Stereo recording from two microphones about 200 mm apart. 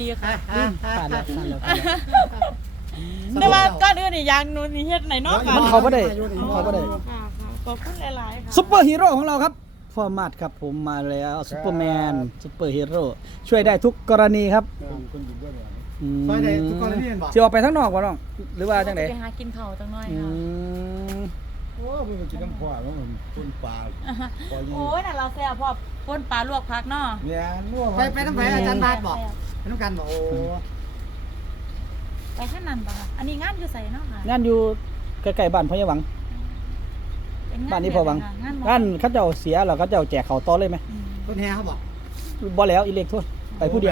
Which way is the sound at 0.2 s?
45° right (ahead or behind).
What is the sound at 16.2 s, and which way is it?
Speech, 35° right (ahead or behind).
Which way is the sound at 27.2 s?
50° right (ahead or behind).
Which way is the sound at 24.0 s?
25° left (ahead or behind).